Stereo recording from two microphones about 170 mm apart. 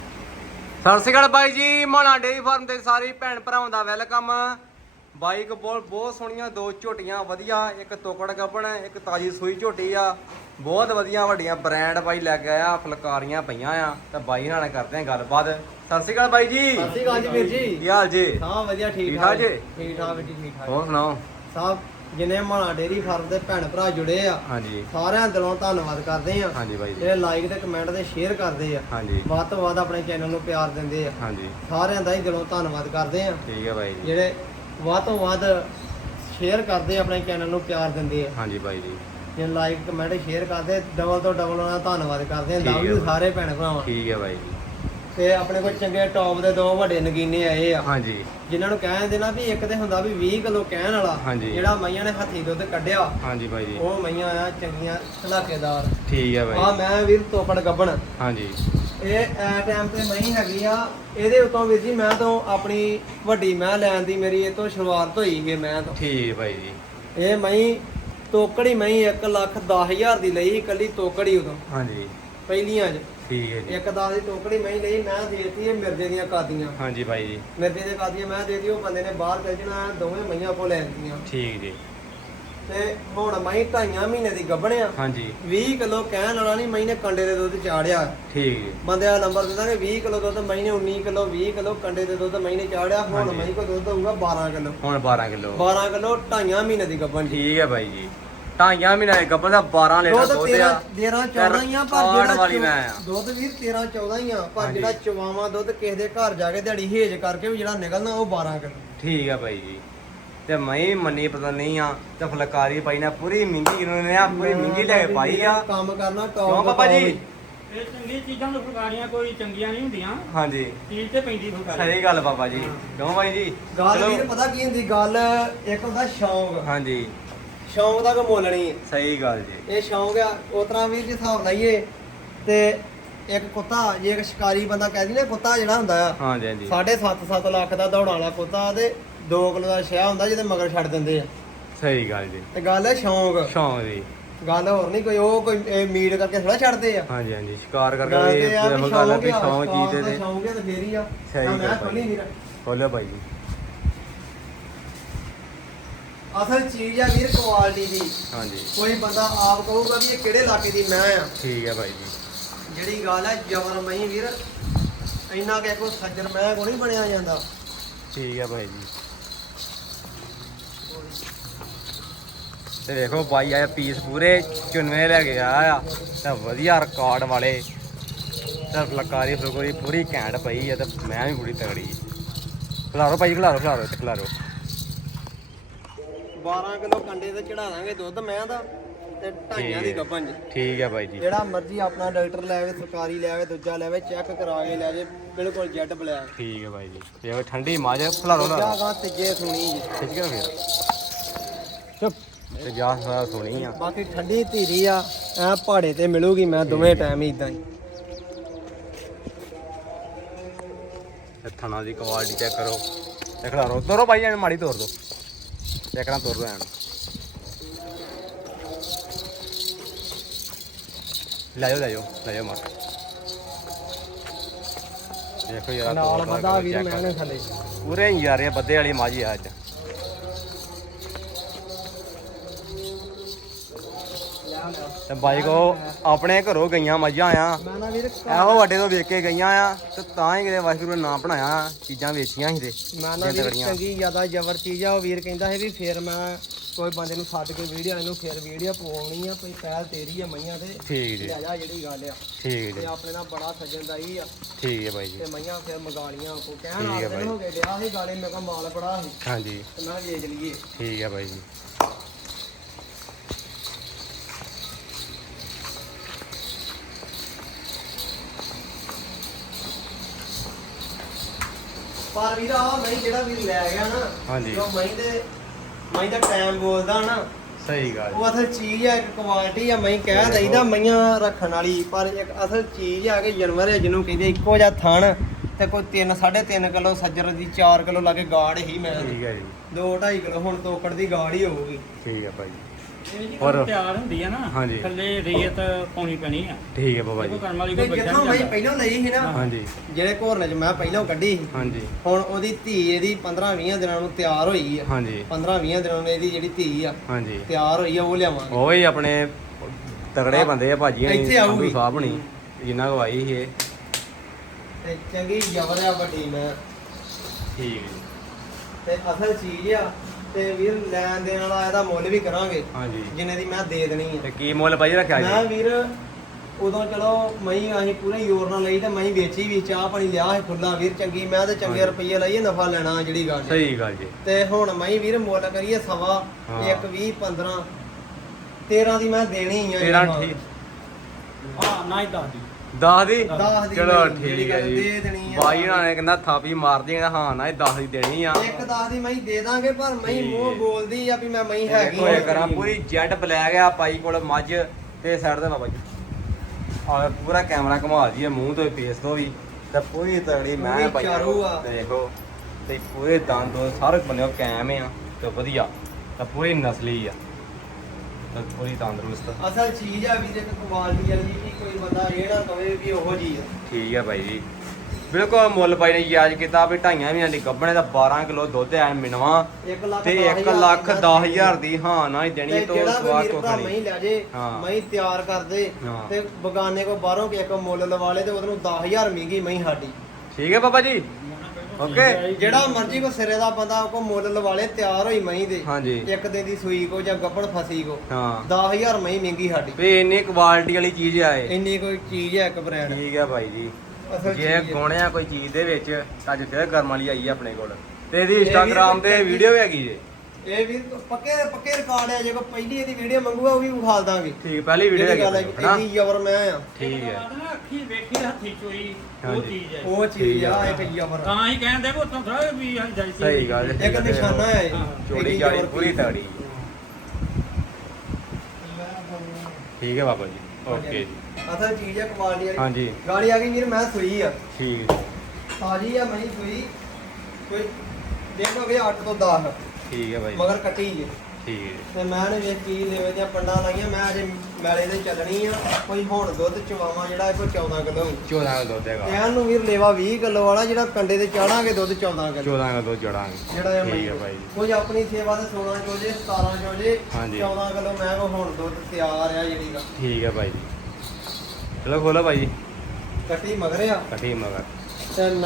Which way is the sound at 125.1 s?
Centre (ahead or behind).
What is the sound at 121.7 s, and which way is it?
Speech, 10° left (ahead or behind).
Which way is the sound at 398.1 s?
10° left (ahead or behind).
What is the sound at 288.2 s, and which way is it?
Speech, 45° left (ahead or behind).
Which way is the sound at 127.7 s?
30° left (ahead or behind).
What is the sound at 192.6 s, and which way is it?
Speech, centre (ahead or behind).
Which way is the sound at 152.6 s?
20° left (ahead or behind).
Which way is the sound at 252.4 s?
15° left (ahead or behind).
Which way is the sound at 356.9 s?
10° left (ahead or behind).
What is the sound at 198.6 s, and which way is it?
Speech, 20° right (ahead or behind).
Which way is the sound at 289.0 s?
15° left (ahead or behind).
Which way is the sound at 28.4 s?
15° left (ahead or behind).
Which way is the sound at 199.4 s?
Centre (ahead or behind).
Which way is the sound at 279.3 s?
25° left (ahead or behind).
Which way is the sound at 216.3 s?
5° left (ahead or behind).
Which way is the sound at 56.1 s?
10° left (ahead or behind).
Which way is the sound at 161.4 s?
15° left (ahead or behind).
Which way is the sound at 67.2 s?
20° right (ahead or behind).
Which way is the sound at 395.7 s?
10° left (ahead or behind).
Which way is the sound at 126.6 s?
15° left (ahead or behind).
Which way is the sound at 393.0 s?
20° left (ahead or behind).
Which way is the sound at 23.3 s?
20° left (ahead or behind).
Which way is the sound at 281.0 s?
25° left (ahead or behind).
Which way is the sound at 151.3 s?
20° left (ahead or behind).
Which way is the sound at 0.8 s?
10° left (ahead or behind).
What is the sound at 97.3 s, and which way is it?
Speech, 10° left (ahead or behind).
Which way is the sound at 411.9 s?
15° left (ahead or behind).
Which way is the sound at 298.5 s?
85° left.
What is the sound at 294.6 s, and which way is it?
Speech, 15° left (ahead or behind).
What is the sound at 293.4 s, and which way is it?
Speech, 15° left (ahead or behind).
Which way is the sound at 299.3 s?
15° left (ahead or behind).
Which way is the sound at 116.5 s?
10° left (ahead or behind).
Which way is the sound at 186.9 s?
Centre (ahead or behind).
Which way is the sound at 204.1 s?
20° right (ahead or behind).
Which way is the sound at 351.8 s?
10° left (ahead or behind).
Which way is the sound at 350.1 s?
10° left (ahead or behind).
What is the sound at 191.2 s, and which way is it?
Speech, 10° right (ahead or behind).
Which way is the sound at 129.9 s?
30° left (ahead or behind).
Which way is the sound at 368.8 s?
10° left (ahead or behind).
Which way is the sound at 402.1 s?
90° left.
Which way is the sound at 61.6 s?
Centre (ahead or behind).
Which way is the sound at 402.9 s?
15° left (ahead or behind).